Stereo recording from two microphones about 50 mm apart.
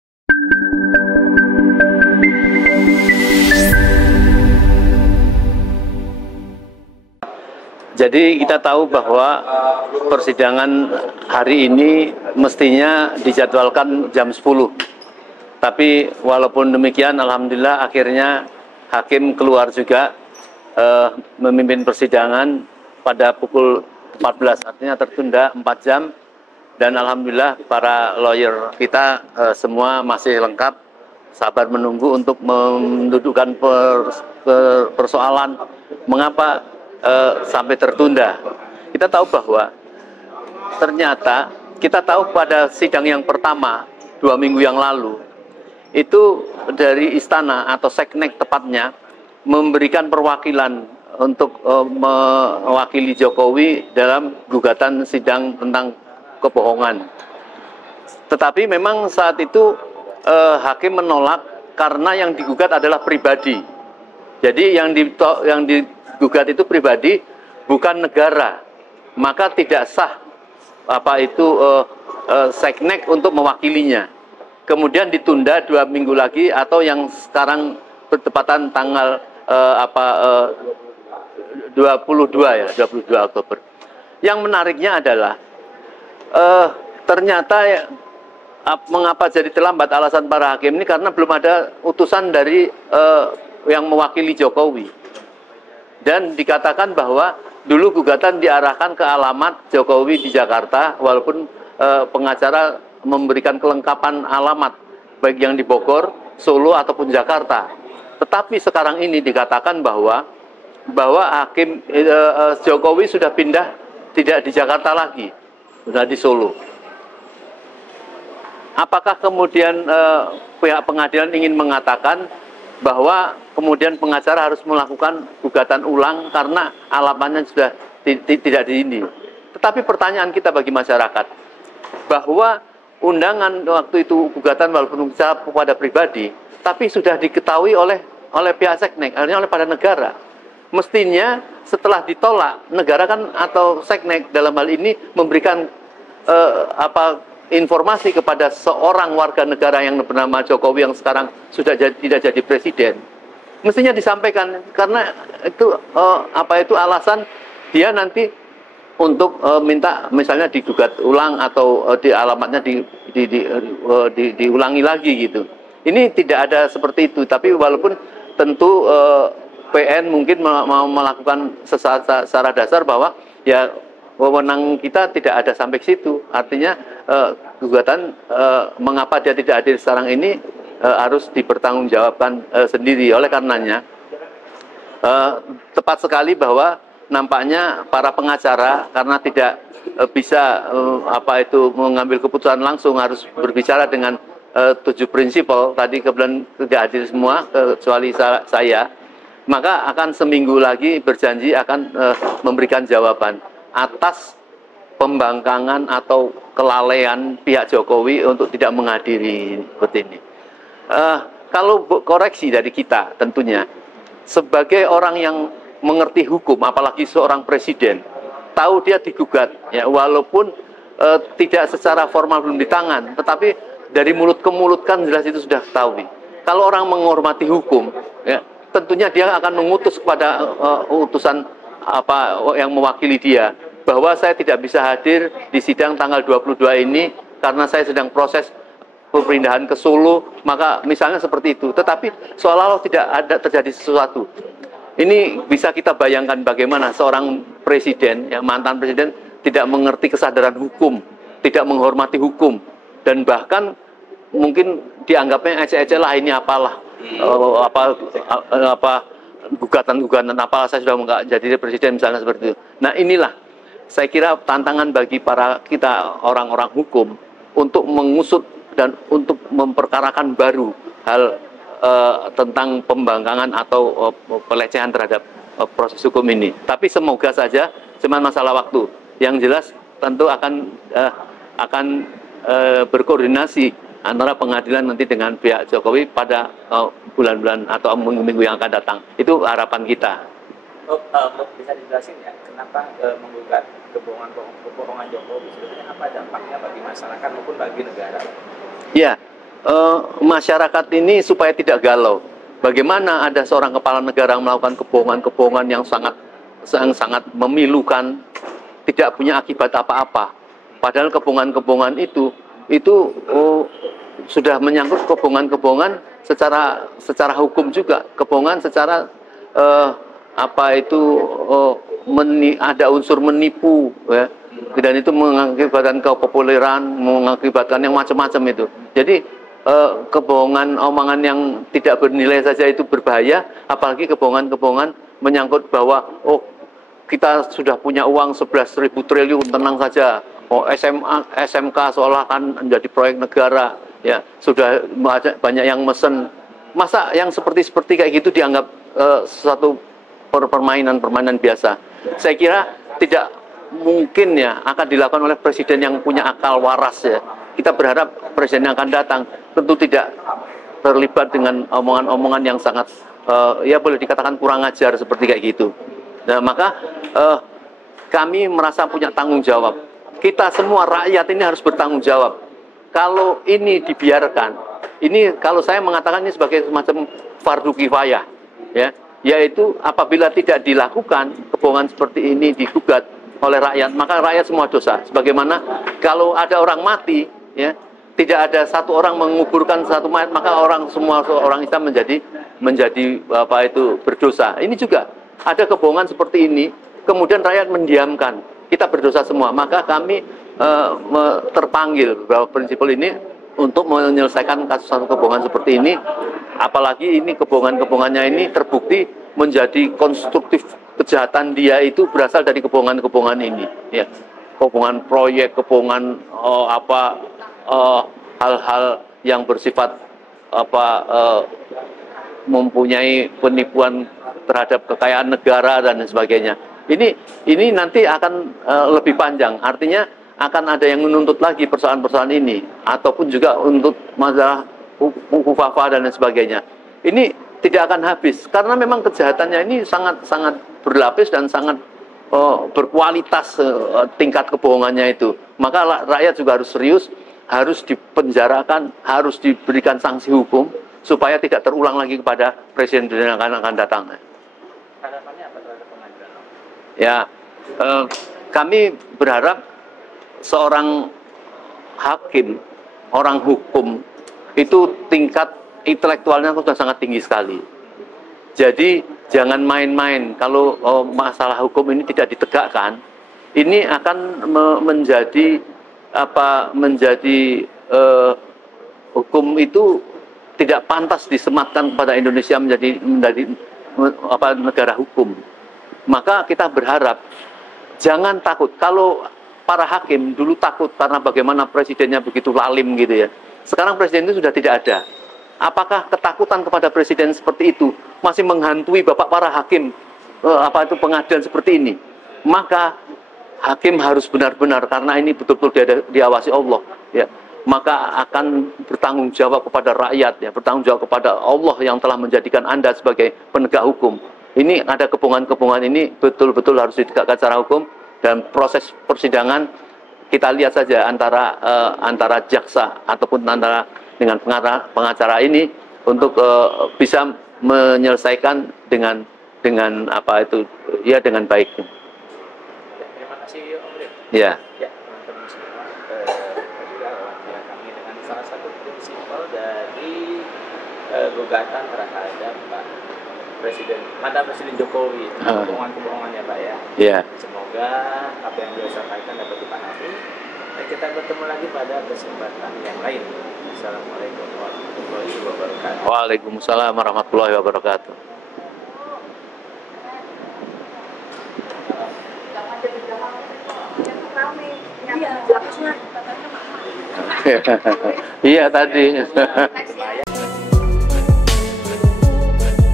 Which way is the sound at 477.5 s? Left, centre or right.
Centre.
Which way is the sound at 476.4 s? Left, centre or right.
Right.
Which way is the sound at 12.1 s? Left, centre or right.
Centre.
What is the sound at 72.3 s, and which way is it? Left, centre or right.
A man's voice, right.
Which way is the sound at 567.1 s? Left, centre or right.
Right.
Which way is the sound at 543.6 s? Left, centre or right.
Centre.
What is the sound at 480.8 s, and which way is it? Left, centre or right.
A man's voice, right.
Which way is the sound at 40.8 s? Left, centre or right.
Centre.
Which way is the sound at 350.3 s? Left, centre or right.
Centre.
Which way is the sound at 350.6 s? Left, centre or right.
Right.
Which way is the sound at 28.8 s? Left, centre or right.
Right.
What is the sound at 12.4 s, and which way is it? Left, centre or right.
A man's voice, centre.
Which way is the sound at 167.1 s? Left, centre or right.
Right.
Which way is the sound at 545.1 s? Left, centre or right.
Right.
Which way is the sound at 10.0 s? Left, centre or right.
Centre.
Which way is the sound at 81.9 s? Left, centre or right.
Right.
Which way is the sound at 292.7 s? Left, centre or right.
Centre.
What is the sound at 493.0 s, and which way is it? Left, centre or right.
A man's voice, right.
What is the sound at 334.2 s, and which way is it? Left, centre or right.
A man's voice, right.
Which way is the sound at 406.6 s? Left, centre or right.
Centre.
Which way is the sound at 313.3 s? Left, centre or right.
Centre.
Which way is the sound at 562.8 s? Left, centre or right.
Right.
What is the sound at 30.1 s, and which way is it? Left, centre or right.
A man's voice, right.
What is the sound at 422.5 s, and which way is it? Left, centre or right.
A man's voice, centre.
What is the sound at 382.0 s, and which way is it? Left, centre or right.
A man's voice, right.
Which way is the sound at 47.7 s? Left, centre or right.
Right.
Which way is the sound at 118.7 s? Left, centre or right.
Centre.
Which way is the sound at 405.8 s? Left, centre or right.
Right.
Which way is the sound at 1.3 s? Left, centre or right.
Centre.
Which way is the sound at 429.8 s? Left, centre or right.
Right.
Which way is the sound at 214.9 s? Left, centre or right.
Centre.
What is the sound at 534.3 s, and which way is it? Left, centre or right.
Speech, centre.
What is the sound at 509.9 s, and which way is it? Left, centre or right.
Speech, right.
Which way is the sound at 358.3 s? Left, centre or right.
Right.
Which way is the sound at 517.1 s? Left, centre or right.
Centre.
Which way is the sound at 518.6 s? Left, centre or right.
Right.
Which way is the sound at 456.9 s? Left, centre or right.
Centre.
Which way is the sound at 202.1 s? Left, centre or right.
Right.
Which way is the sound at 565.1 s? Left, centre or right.
Right.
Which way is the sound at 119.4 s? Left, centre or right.
Centre.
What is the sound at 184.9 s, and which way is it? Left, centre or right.
A man's voice, right.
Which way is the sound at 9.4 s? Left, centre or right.
Right.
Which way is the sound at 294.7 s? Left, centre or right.
Centre.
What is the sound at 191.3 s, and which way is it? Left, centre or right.
A man's voice, right.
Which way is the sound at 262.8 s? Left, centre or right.
Centre.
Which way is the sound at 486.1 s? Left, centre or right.
Centre.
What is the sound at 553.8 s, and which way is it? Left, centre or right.
Speech, centre.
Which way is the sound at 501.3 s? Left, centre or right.
Right.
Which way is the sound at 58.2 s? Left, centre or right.
Centre.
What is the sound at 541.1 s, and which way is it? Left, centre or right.
Speech, right.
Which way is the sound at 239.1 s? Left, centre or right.
Right.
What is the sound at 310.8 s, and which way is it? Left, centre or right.
A man's voice, centre.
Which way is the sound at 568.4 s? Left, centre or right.
Right.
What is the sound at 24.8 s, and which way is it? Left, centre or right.
A man's voice, centre.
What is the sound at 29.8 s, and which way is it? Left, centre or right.
Speech, right.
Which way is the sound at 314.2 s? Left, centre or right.
Right.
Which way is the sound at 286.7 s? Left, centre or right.
Right.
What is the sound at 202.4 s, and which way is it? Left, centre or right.
A man's voice, right.